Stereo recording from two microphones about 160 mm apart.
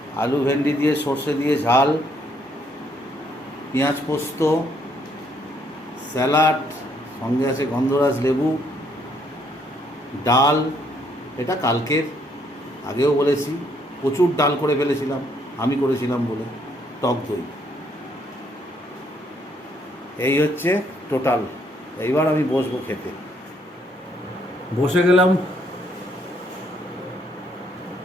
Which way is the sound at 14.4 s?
20° left (ahead or behind).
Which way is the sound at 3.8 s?
15° left (ahead or behind).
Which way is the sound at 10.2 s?
20° left (ahead or behind).